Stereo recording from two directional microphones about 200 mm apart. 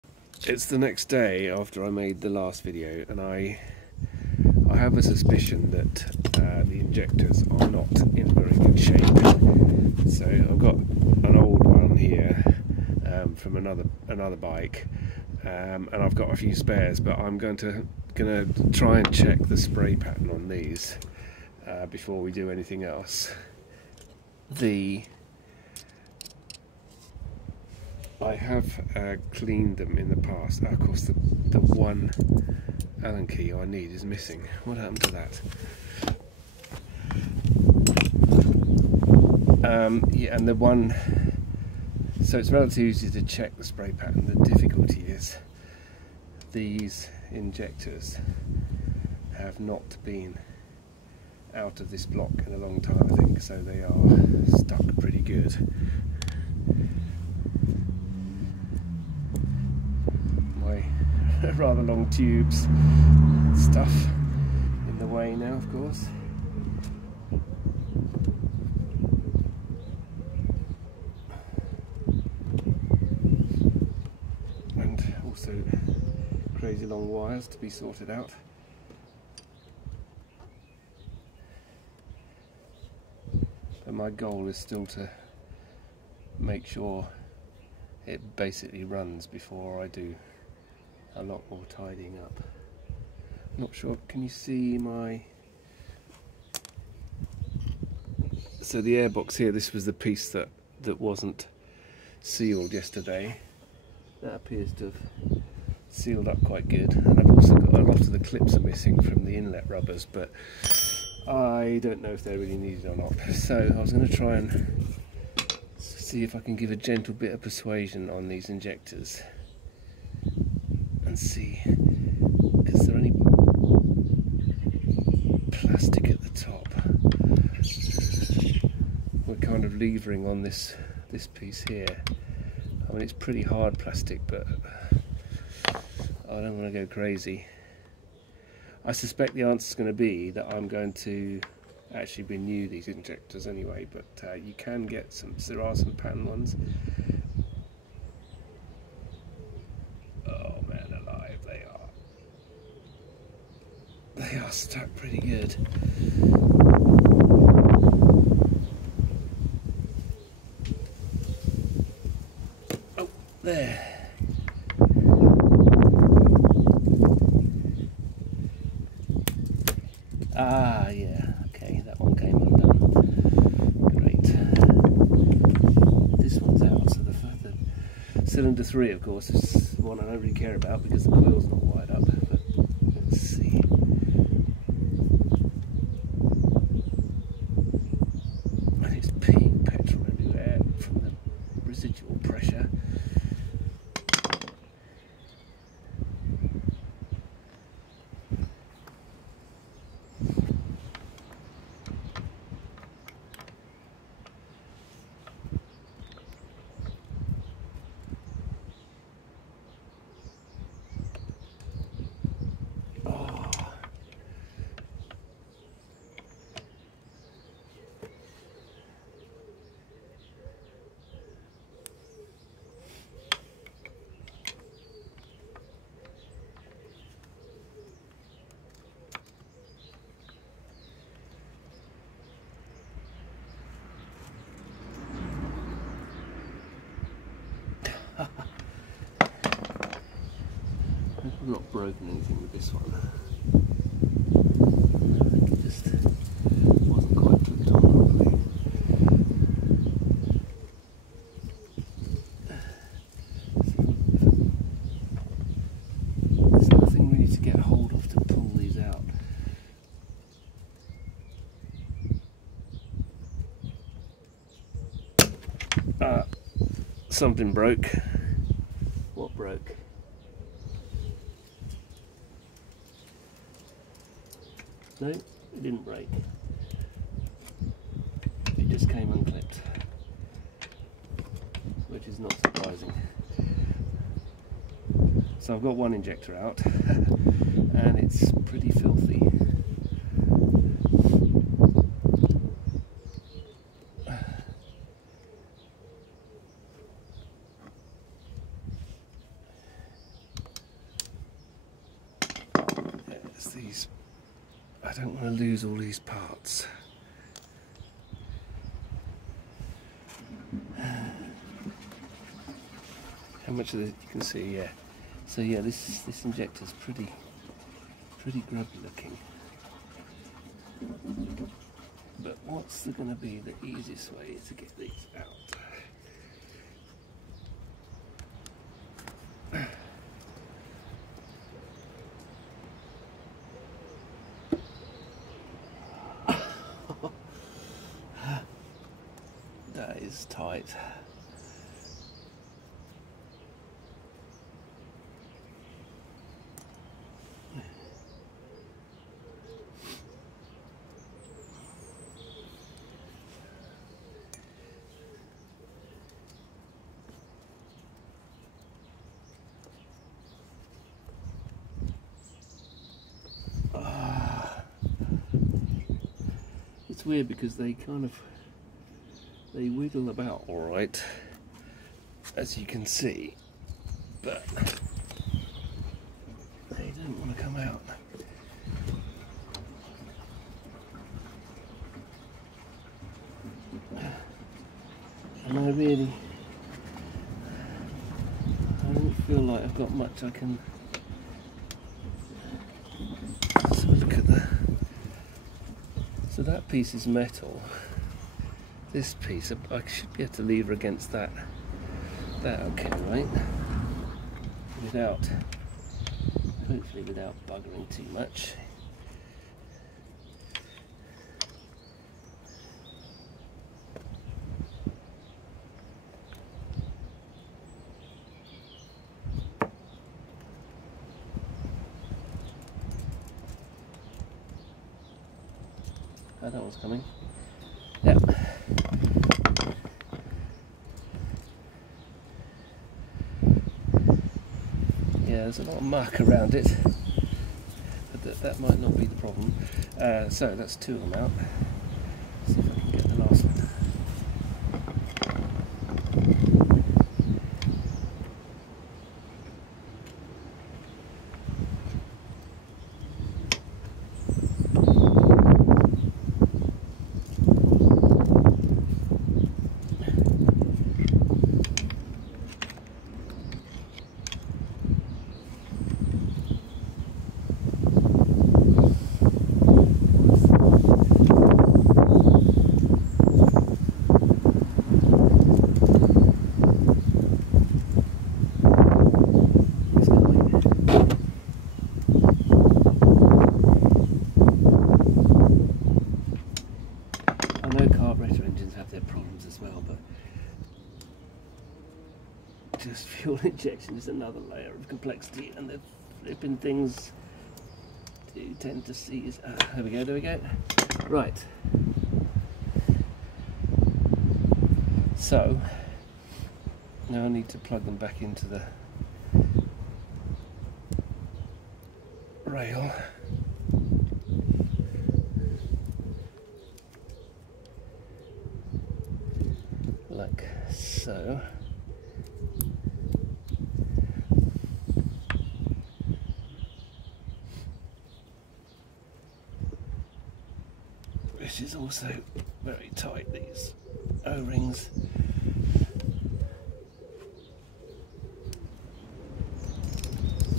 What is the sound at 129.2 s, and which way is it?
Speech, 50° right (ahead or behind).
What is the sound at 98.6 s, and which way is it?
Speech, 35° right (ahead or behind).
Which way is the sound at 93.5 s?
50° right (ahead or behind).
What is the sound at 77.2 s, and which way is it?
Speech, 50° right (ahead or behind).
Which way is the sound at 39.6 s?
50° right (ahead or behind).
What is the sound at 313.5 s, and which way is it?
Speech, 40° right (ahead or behind).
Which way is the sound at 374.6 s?
10° right (ahead or behind).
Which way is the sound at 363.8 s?
45° right (ahead or behind).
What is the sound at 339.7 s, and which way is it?
Speech, 40° right (ahead or behind).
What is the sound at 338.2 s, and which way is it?
Gasp, 35° right (ahead or behind).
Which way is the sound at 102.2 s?
45° right (ahead or behind).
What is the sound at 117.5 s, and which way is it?
Speech, 50° right (ahead or behind).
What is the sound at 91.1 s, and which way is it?
Speech, 45° right (ahead or behind).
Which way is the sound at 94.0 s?
50° right (ahead or behind).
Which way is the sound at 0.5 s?
50° right (ahead or behind).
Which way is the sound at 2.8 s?
55° right (ahead or behind).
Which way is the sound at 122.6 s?
50° right (ahead or behind).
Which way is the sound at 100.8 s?
35° right (ahead or behind).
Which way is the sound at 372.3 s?
50° right (ahead or behind).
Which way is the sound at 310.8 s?
40° right (ahead or behind).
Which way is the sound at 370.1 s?
45° right (ahead or behind).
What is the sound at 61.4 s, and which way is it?
Speech, 50° right (ahead or behind).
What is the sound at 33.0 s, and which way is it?
Speech, 50° right (ahead or behind).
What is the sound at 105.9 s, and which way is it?
Speech, 50° right (ahead or behind).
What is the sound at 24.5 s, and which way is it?
Speech, 50° right (ahead or behind).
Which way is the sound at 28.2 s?
55° right (ahead or behind).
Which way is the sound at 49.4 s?
50° right (ahead or behind).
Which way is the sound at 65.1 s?
50° right (ahead or behind).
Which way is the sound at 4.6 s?
50° right (ahead or behind).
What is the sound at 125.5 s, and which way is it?
Speech, 50° right (ahead or behind).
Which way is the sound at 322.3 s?
40° right (ahead or behind).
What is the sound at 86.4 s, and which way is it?
Speech, 50° right (ahead or behind).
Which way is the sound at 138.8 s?
50° right (ahead or behind).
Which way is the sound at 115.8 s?
45° right (ahead or behind).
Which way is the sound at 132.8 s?
45° right (ahead or behind).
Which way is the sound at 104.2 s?
35° right (ahead or behind).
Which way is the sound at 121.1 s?
50° right (ahead or behind).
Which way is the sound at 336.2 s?
40° right (ahead or behind).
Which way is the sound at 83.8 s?
45° right (ahead or behind).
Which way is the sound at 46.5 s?
50° right (ahead or behind).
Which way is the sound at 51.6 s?
50° right (ahead or behind).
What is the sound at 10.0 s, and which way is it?
Speech, 50° right (ahead or behind).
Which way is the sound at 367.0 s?
35° right (ahead or behind).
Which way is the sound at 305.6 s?
55° right (ahead or behind).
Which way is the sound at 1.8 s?
30° right (ahead or behind).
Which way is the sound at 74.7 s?
50° right (ahead or behind).